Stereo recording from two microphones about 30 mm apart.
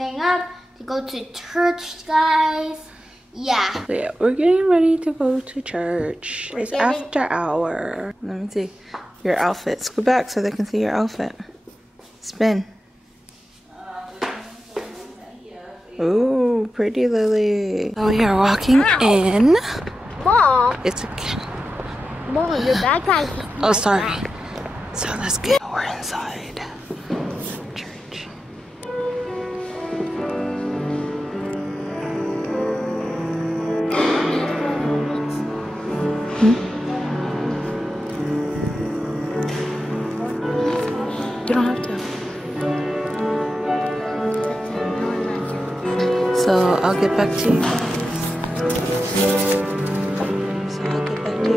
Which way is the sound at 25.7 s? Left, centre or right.
Centre.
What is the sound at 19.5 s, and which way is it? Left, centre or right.
Speech, centre.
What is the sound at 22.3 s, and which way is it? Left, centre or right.
Speech, centre.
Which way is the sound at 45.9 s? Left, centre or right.
Centre.